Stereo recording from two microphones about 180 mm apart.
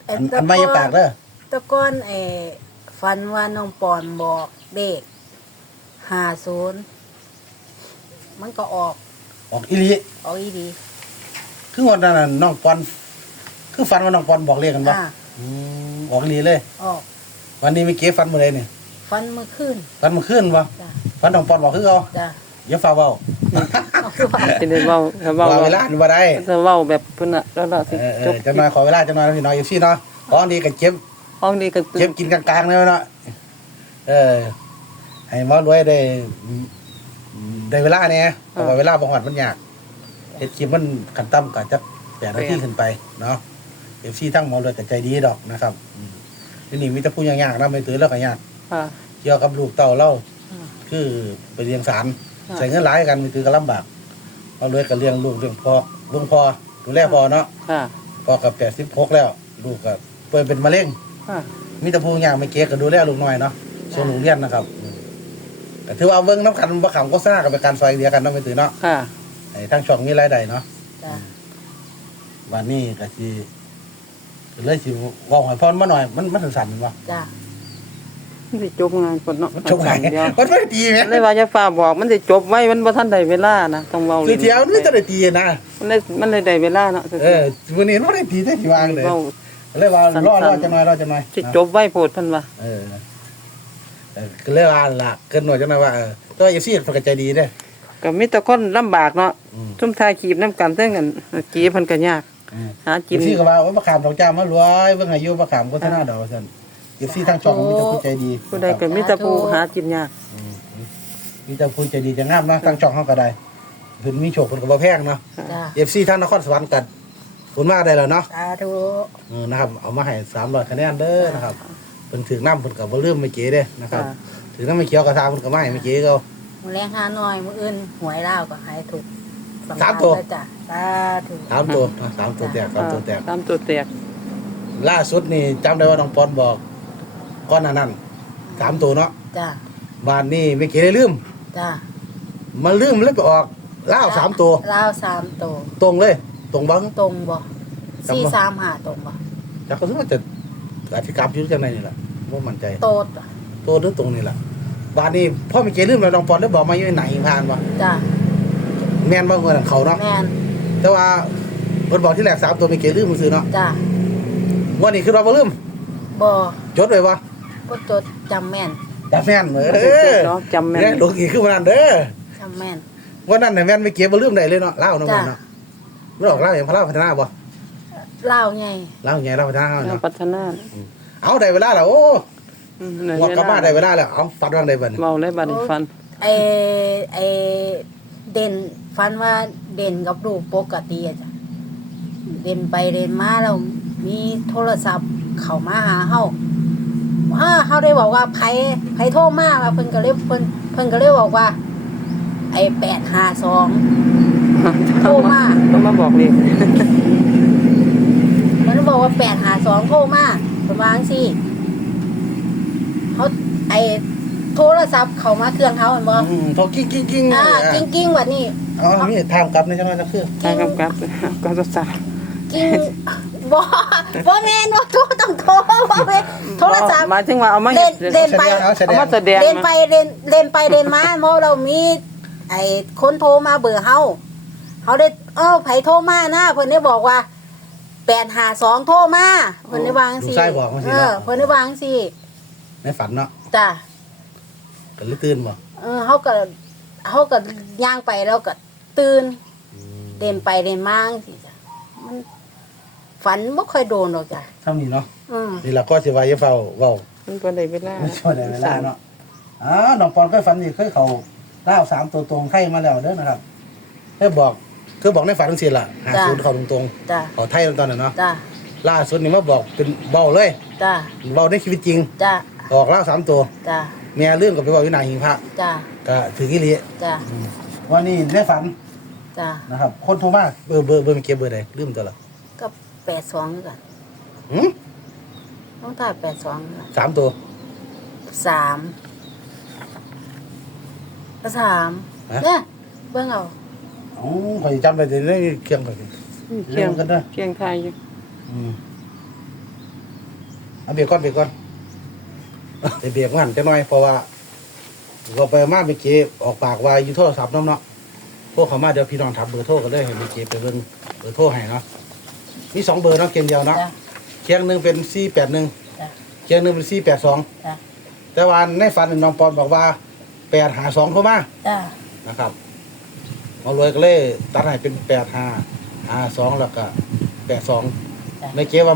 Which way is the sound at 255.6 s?
50° left (ahead or behind).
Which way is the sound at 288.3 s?
20° left (ahead or behind).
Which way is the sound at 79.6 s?
60° left (ahead or behind).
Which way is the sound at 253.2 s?
20° left (ahead or behind).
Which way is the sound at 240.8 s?
20° left (ahead or behind).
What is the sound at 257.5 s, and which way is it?
Speech, 10° left (ahead or behind).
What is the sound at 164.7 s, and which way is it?
A man's voice, 55° left (ahead or behind).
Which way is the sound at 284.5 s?
55° left (ahead or behind).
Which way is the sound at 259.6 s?
55° left (ahead or behind).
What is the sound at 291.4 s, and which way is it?
Speech, 15° left (ahead or behind).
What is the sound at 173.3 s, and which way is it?
A man's voice, 55° left (ahead or behind).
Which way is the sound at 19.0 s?
25° left (ahead or behind).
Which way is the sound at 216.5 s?
60° left (ahead or behind).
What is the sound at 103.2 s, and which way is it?
Speech, 65° left (ahead or behind).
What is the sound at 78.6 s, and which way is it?
Speech, 15° left (ahead or behind).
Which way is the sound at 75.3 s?
50° left (ahead or behind).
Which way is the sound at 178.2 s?
20° left (ahead or behind).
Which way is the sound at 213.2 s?
20° left (ahead or behind).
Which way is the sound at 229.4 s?
20° left (ahead or behind).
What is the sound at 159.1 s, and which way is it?
A man's voice, 55° left (ahead or behind).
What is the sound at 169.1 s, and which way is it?
A man's voice, 60° left (ahead or behind).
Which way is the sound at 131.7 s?
55° left (ahead or behind).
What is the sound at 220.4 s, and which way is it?
Speech, centre (ahead or behind).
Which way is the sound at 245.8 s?
20° left (ahead or behind).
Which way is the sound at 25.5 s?
60° left (ahead or behind).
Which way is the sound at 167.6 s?
25° left (ahead or behind).